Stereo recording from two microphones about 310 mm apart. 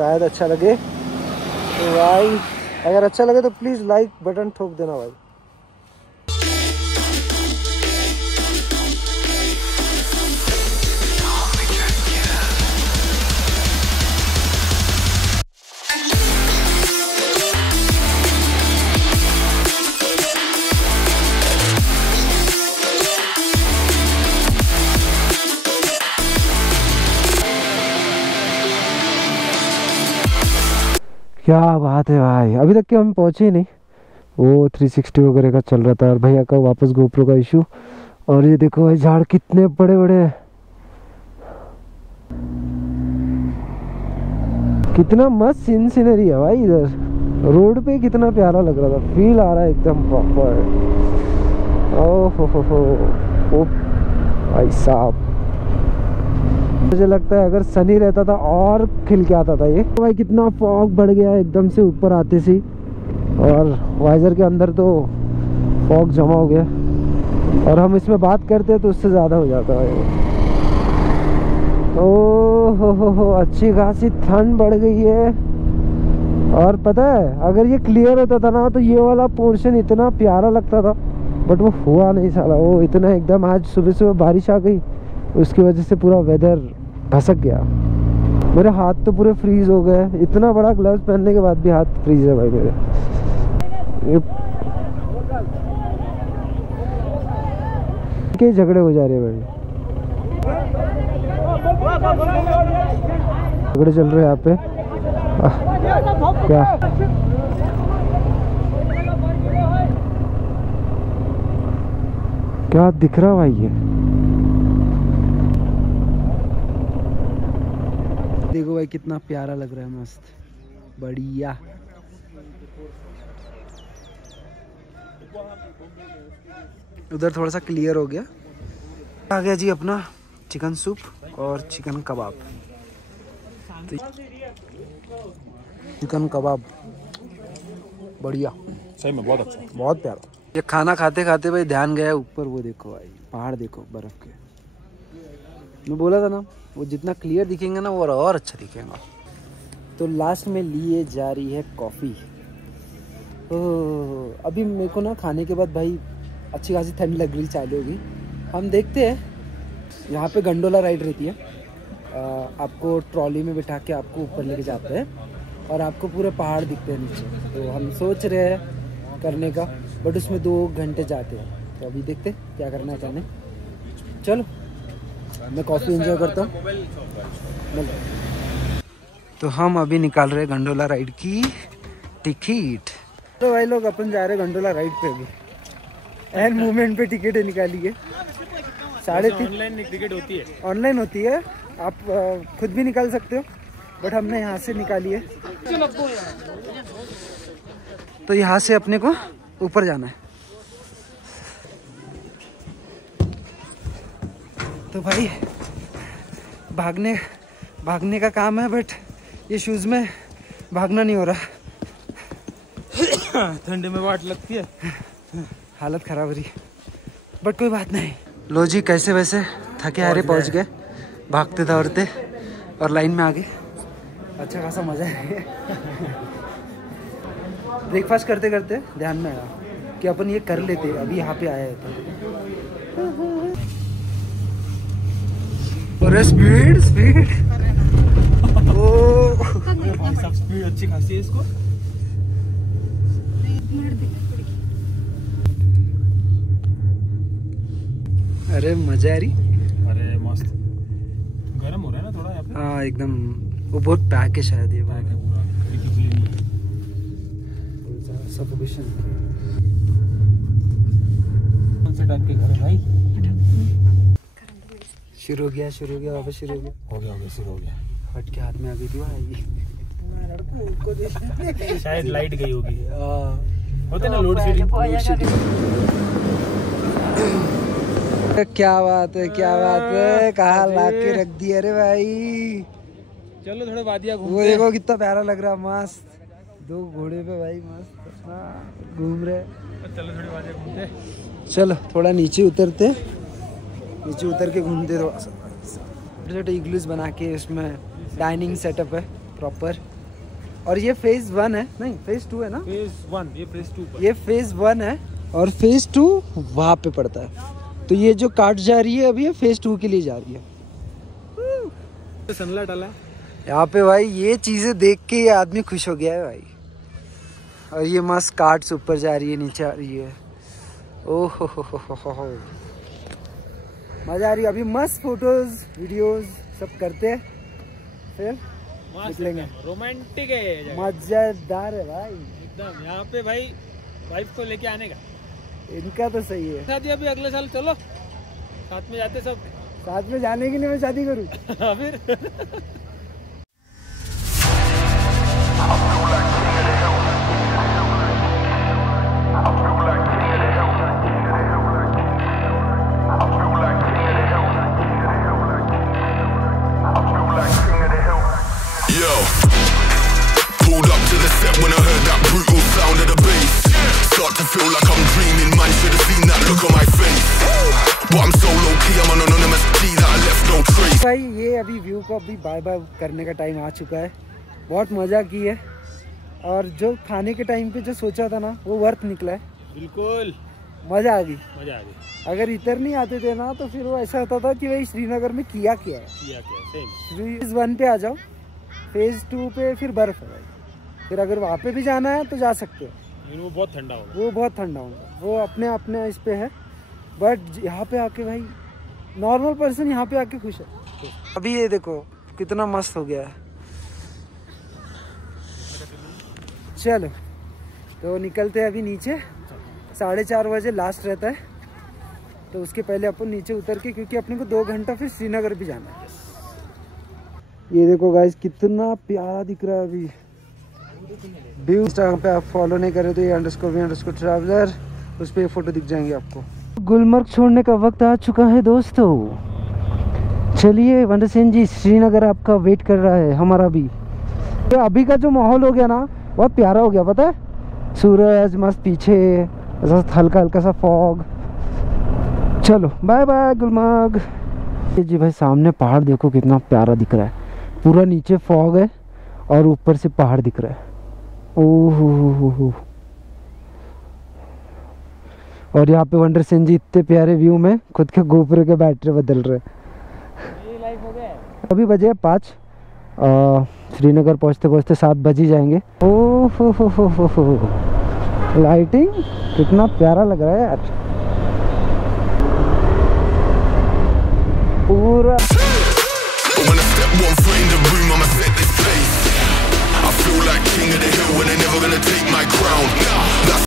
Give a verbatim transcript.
शायद अच्छा लगे तो भाई, अगर अच्छा लगे तो प्लीज़ लाइक बटन ठोक देना भाई। क्या बात है भाई, अभी तक कि हम पहुँचे ही नहीं। वो थ्री सिक्सटी वगैरह का चल रहा था और भैया का वापस गोप्रो का इशू। और ये देखो भाई झाड़ कितने बड़े बड़े हैं, कितना मस्त सीन सीनरी है भाई। इधर रोड पे कितना प्यारा लग रहा था, फील आ रहा है एकदम प्रॉपर। ओह हो हो ओ भाई साहब, मुझे लगता है अगर सनी रहता था और खिल के आता था ये। तो भाई कितना फॉग बढ़ गया एकदम से ऊपर आते सी, और वाइजर के अंदर तो फॉग जमा हो गया, और हम इसमें बात करते हैं तो उससे ज़्यादा हो जाता है। ओह हो हो हो अच्छी खासी ठंड बढ़ गई है। और पता है अगर ये क्लियर होता था ना तो ये वाला पोर्शन इतना प्यारा लगता था, बट वो हुआ नहीं साला। वो इतना एकदम, आज सुबह सुबह बारिश आ गई, उसकी वजह से पूरा वेदर भसक गया। मेरे हाथ तो पूरे फ्रीज हो गए, इतना बड़ा ग्लव्स पहनने के बाद भी हाथ फ्रीज है भाई मेरे। के झगड़े हो जा रहे हैं भाई, झगड़े चल रहे हैं यहाँ पे। आ, क्या क्या दिख रहा भाई ये देखो भाई, कितना प्यारा लग रहा है, मस्त बढ़िया। उधर थोड़ा सा क्लियर हो गया। आ गया जी अपना चिकन सूप और चिकन कबाब। तो चिकन कबाब बढ़िया, सही में बहुत अच्छा, बहुत प्यारा। ये खाना खाते खाते भाई ध्यान गया ऊपर, वो देखो भाई पहाड़ देखो बर्फ के। मैं बोला था ना वो जितना क्लियर दिखेंगे ना वो और अच्छा दिखेगा। तो लास्ट में लिए जा रही है कॉफ़ी। ओह अभी मेरे को ना खाने के बाद भाई अच्छी खासी ठंड लग रही चालू होगी। हम देखते हैं, यहाँ पे गंडोला राइड रहती है। आ, आपको ट्रॉली में बिठा के आपको ऊपर लेके जाते हैं और आपको पूरे पहाड़ दिखते हैं नीचे। तो हम सोच रहे हैं करने का, बट उसमें दो घंटे जाते हैं। तो अभी देखते क्या करना है करने। चलो मैं कॉफ़ी एंजॉय करता हूँ। तो हम अभी निकाल रहे गंडोला राइड की टिकट। तो भाई लोग अपन जा रहे हैं गंडोला राइड पे। अभी एंड मूवमेंट पे टिकट निकाली है। साढ़े तीन ऑनलाइन टिकट होती है, ऑनलाइन होती है, आप खुद भी निकाल सकते हो, बट हमने यहाँ से निकाली है। तो यहाँ से अपने को ऊपर जाना है। तो भाई भागने भागने का काम है, बट ये शूज़ में भागना नहीं हो रहा। ठंडे में वाट लगती है, हालत ख़राब हो रही है, बट कोई बात नहीं। लो जी कैसे वैसे थके हारे पहुंच गए, भागते दौड़ते और लाइन में आ गए। अच्छा खासा मज़ा है। ब्रेकफास्ट करते करते ध्यान में आया कि अपन ये कर लेते, अभी यहाँ पे आया है तो। और स्पीड स्पीड ओ सब स्पीड अच्छी खासी है इसको। अरे मजा आ रही, अरे मस्त। गर्म हो रहा है ना थोड़ा यहाँ पे। हाँ एकदम, वो बहुत पैक है शायद ये। पैक है पूरा। सफोकेशन। कौन से टाइम के घर है भाई? शुरू हो गया शुरू हो गया वापस शुरू हो गया हो गया हो गया शुरू हो गया। फट के हाथ में आ गई थी आएगी शायद लाइट गई होगी। होते ना लोड शेडिंग। क्या बात है क्या बात है, कहाँ ला के रख दिया। अरे भाई चलो थोड़ा वादिया घूमते हैं। वो देखो कितना प्यारा लग रहा, मस्त दो घोड़े पे भाई मस्त घूम रहे। चलो थोड़ी वादिया घूमते, चलो थोड़ा नीचे उतरते, नीचे उतर के घूमते। थोड़ा छोटे छोटे इग्लूस बना के इसमें डाइनिंग सेटअप है प्रॉपर। और ये फेज वन है, नहीं फेज टू है ना? फेज वन, ये फेज टू पर। ये फेज वन है और फेज टू वहाँ पे पड़ता है। तो ये जो काट जा रही है अभी ये फेज टू के लिए जा रही है। सनलाइट डाला यहाँ पे भाई, ये चीजें देख के ये आदमी खुश हो गया है भाई। और ये मस्त कार्ड्स ऊपर जा रही है नीचे आ रही है। ओह हो हो हो हो, मजा आ रही है। अभी मस्त फोटोज वीडियोस सब करते हैं, फिर निकलेंगे। रोमांटिक है, मजेदार है भाई एकदम। यहाँ पे भाई वाइफ को लेके आने का इनका तो सही है। शादी अभी अगले साल, चलो साथ में जाते सब। साथ में जाने के लिए मैं शादी करूँ फिर when I heard that brutal sound of the bass. Start to feel like I'm dreaming, man, should have seen that look on my face. But I'm so low key, I'm an anonymous G that I left no trace. भाई ये अभी view को अभी bye bye करने का time आ चुका है। बहुत मजा की है और जो खाने के टाइम पे जो सोचा था ना वो वर्थ निकला है। बिल्कुल मजा आ गई, मजा आ गई। अगर इधर नहीं आते थे ना तो फिर वो ऐसा होता था कि भाई श्रीनगर में किया क्या है, किया क्या है। फेज वन पे आ जाओ, फेज टू पे फिर बर्फ है भाई। फिर अगर वहाँ पे भी जाना है तो जा सकते हो, वो बहुत ठंडा होगा। वो बहुत ठंडा होगा, वो अपने अपने इस पे है। बट यहाँ पे आके भाई नॉर्मल पर्सन यहाँ पे आके खुश है। अभी ये देखो कितना मस्त हो गया है। चलो तो निकलते हैं अभी नीचे। साढ़े चार बजे लास्ट रहता है, तो उसके पहले अपन नीचे उतर के, क्योंकि अपने को दो घंटा फिर श्रीनगर भी जाना है। ये देखो गाइस कितना प्यारा दिख रहा है अभी व्यू। इंस्टाग्राम पे आप फॉलो नहीं करे तो ये अंडरस्कोर वी अंडरस्कोर ट्रैवलर, उस पर फोटो दिख जाएंगे आपको। गुलमर्ग छोड़ने का वक्त आ चुका है दोस्तों। चलिए वंडर सेन जी, श्रीनगर आपका वेट कर रहा है, हमारा भी। तो अभी का जो माहौल हो गया ना बहुत प्यारा हो गया, पता है? सूरज मस्त पीछे, ऐसा हल्का हल्का सा फॉग। चलो बाय बाय गुलमर्ग जी। भाई सामने पहाड़ देखो कितना प्यारा दिख रहा है, पूरा नीचे फॉग है और ऊपर से पहाड़ दिख रहा है। ओह हो हो। और यहाँ पे वंडर सेन जी इतने प्यारे व्यू में खुद के गोप्रो के बैटरी बदल रहे हैं। अभी बजे पाँच, श्रीनगर पहुँचते पहुँचते सात बज ही जाएंगे। ओह हो हो हो हो हो, लाइटिंग कितना प्यारा लग रहा है यार पूरा। I feel like king of the hill when they're never gonna take my crown.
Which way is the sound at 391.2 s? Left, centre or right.
Centre.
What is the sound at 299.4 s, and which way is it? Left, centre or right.
Speech, centre.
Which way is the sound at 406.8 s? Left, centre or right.
Centre.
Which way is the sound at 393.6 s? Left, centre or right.
Left.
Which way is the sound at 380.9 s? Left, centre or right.
Centre.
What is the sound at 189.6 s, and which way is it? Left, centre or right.
Speech, centre.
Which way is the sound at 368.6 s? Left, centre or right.
Centre.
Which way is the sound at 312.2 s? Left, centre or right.
Centre.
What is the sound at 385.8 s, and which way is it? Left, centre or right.
Speech, right.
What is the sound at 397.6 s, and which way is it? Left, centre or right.
Speech, centre.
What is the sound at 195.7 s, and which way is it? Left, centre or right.
Speech, left.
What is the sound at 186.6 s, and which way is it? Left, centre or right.
Speech, centre.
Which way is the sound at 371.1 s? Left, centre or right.
Centre.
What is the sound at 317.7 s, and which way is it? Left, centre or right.
Speech, centre.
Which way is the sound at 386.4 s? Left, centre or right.
Right.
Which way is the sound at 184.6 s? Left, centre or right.
Centre.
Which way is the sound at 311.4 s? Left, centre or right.
Centre.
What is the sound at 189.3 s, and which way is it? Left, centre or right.
Speech, left.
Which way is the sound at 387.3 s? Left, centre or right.
Centre.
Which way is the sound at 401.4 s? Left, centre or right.
Centre.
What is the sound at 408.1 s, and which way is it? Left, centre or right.
Speech, centre.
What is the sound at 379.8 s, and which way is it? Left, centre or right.
Speech, left.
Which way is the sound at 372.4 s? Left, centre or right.
Centre.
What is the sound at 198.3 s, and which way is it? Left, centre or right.
Speech, centre.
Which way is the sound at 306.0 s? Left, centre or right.
Centre.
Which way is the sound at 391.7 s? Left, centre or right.
Centre.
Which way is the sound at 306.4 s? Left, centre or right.
Centre.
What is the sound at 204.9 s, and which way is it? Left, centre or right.
Speech, centre.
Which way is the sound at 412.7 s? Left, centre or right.
Centre.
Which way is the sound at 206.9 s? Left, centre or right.
Right.